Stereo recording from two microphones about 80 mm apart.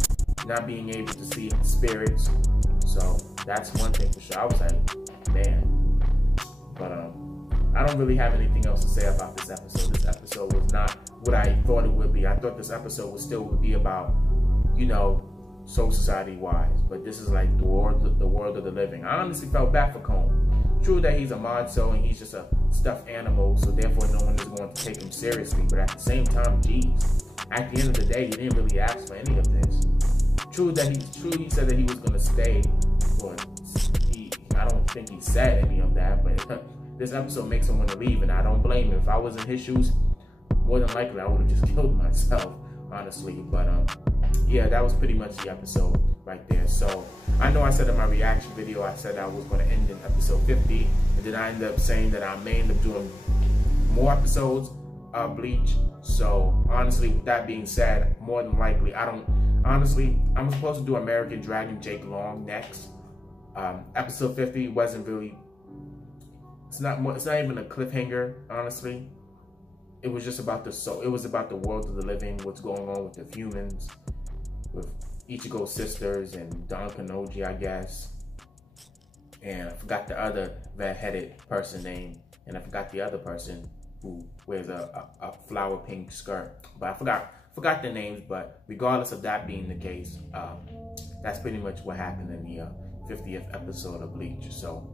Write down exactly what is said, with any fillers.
not being able to see spirits. So that's one thing for sure. I was like, man. But um, I don't really have anything else to say about this episode. This episode was not what I thought it would be. I thought this episode would still would be about, you know, Soul Society wise. But this is like the world, the world of the living. I honestly felt bad for Comb. True that he's a mod soul and he's just a stuffed animal, so therefore no one is going to take him seriously. But at the same time, geez, at the end of the day, he didn't really ask for any of this. True that he, true he said that he was going to stay, but he, I don't think he said any of that. But this episode makes him want to leave, and I don't blame him. If I was in his shoes, more than likely I would have just killed myself, honestly. But um, yeah, that was pretty much the episode right there. So I know I said in my reaction video, I said I was going to end in episode fifty, and then I ended up saying that I may end up doing more episodes of Bleach. So honestly, with that being said, more than likely, I don't, honestly, I'm supposed to do American Dragon Jake Long next. Um, episode fifty wasn't really, it's not, it's not even a cliffhanger, honestly. It was just about the soul, it was about the world of the living, what's going on with the humans, with Ichigo's sisters and Don Kanoji, I guess. And I forgot the other red-headed person name, and I forgot the other person who wears a, a, a flower pink skirt. But I forgot forgot the names, but regardless of that being the case, um, that's pretty much what happened in the uh, fiftieth episode of Bleach. So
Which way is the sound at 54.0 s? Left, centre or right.
Centre.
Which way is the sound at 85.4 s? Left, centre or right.
Left.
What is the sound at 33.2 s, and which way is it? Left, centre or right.
Music, centre.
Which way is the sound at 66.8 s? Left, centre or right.
Centre.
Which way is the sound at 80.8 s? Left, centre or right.
Left.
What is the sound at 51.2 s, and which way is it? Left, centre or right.
Speech, centre.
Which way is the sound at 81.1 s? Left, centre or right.
Centre.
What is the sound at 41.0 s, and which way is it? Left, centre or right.
Speech, centre.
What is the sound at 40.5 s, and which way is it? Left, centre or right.
Music, centre.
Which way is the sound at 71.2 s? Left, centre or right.
Centre.